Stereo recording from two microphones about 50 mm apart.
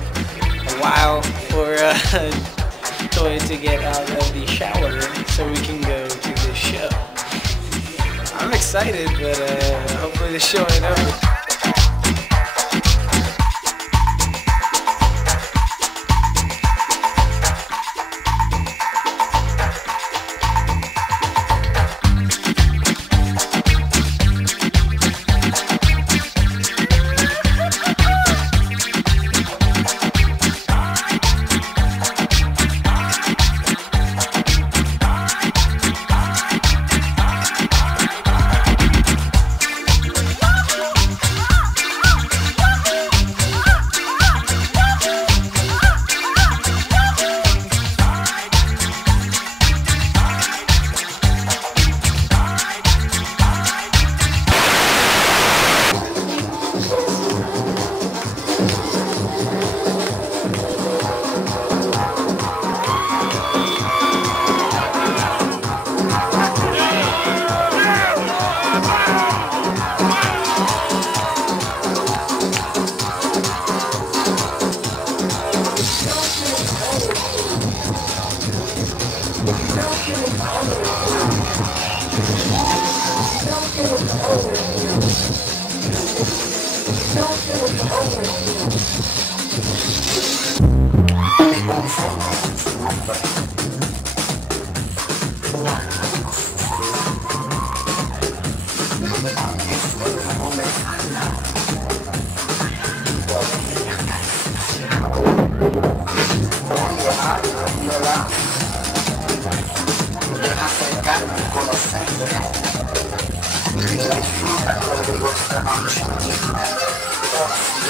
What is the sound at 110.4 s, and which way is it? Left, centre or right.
Music, centre.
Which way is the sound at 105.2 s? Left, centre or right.
Centre.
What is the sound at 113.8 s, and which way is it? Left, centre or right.
Music, centre.